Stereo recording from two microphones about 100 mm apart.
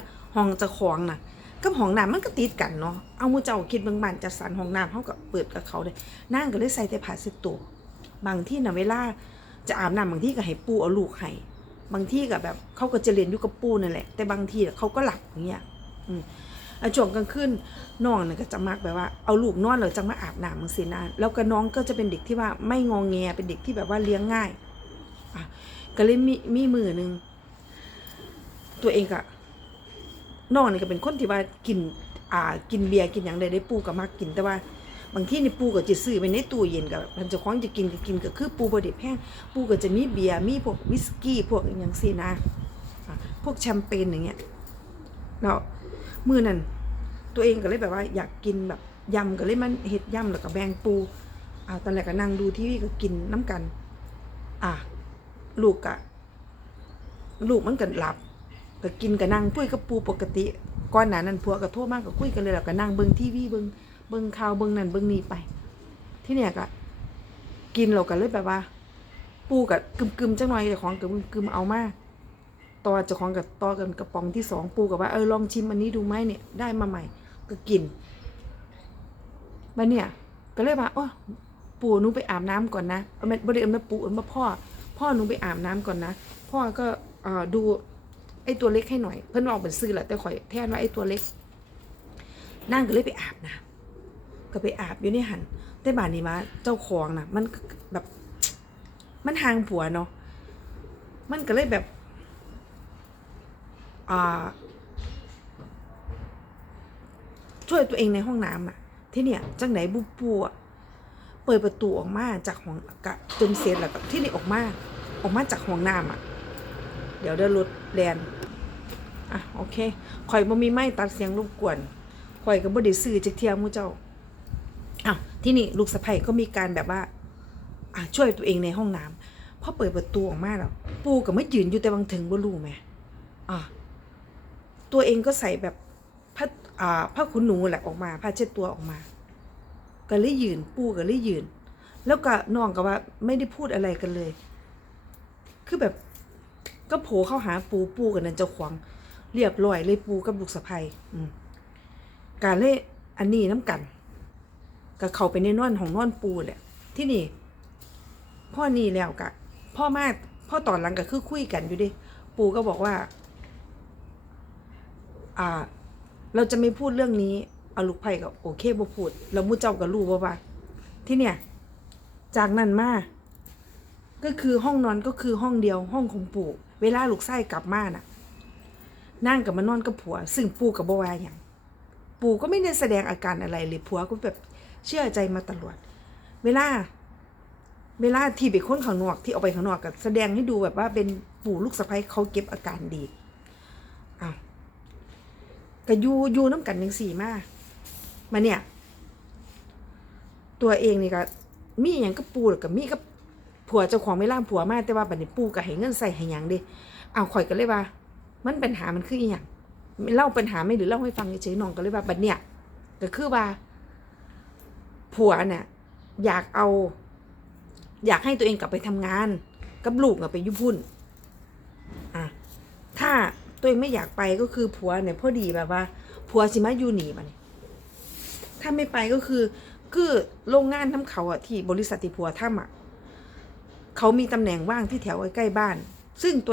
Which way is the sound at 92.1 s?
Centre (ahead or behind).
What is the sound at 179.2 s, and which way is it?
A woman's voice, 5° left (ahead or behind).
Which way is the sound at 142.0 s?
Centre (ahead or behind).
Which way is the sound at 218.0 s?
5° left (ahead or behind).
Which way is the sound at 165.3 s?
5° left (ahead or behind).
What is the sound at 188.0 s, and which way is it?
Speech, 5° left (ahead or behind).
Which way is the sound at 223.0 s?
15° left (ahead or behind).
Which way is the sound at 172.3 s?
30° left (ahead or behind).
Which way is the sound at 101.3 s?
Centre (ahead or behind).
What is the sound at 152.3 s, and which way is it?
A woman's voice, 15° left (ahead or behind).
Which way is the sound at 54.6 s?
Centre (ahead or behind).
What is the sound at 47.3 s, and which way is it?
A woman's voice, 10° left (ahead or behind).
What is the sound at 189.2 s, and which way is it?
Speech, 5° left (ahead or behind).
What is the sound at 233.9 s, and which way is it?
A man's voice, 5° left (ahead or behind).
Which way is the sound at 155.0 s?
5° left (ahead or behind).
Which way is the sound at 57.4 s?
5° left (ahead or behind).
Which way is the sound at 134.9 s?
Centre (ahead or behind).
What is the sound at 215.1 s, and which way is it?
A man's voice, 5° left (ahead or behind).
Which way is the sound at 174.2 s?
5° left (ahead or behind).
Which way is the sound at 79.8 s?
5° left (ahead or behind).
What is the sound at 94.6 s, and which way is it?
A woman's voice, centre (ahead or behind).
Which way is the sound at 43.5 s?
5° left (ahead or behind).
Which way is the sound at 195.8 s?
15° left (ahead or behind).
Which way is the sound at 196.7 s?
Centre (ahead or behind).